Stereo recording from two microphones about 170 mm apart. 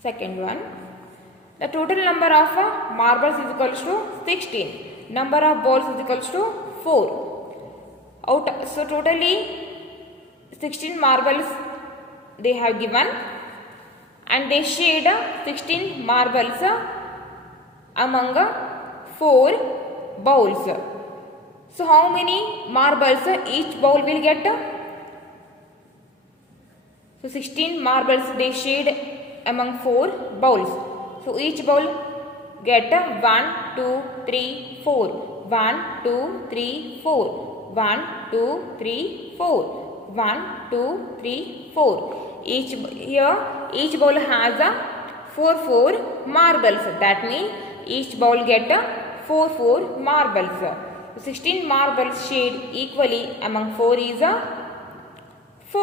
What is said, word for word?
Second one, the total number of uh, marbles is equals to sixteen. Number of balls is equals to four. Out, so totally sixteen marbles they have given, and they shared uh, sixteen marbles uh, among uh, four bowls. So how many marbles uh, each bowl will get? So sixteen marbles they shared among four bowls. So each bowl get one, two, three, four. one, two, three, four. one, two, three, four. one, two, three, four. Each here each bowl has a four four marbles. That means each bowl get a four four marbles. sixteen marbles shared equally among four is a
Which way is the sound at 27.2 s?
40° left (ahead or behind).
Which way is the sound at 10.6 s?
40° left (ahead or behind).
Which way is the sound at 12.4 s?
45° left (ahead or behind).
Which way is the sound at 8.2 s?
40° left (ahead or behind).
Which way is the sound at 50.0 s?
45° left (ahead or behind).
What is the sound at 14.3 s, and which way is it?
A woman's voice, 40° left (ahead or behind).